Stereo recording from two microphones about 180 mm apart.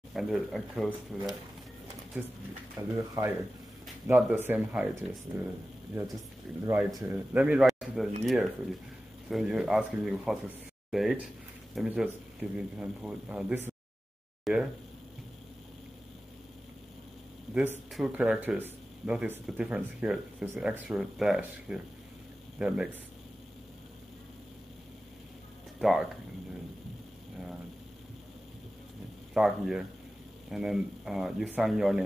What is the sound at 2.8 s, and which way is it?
Speech, 15° right (ahead or behind).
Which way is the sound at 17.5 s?
10° right (ahead or behind).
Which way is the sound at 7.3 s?
5° right (ahead or behind).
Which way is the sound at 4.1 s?
10° right (ahead or behind).